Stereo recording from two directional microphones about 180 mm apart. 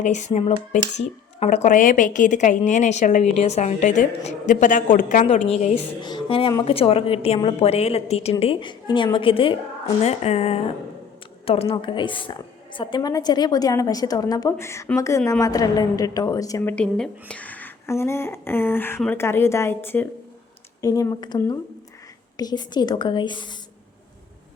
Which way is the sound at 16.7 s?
5° left (ahead or behind).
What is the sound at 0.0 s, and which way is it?
A woman's voice, 40° left (ahead or behind).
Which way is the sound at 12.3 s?
25° left (ahead or behind).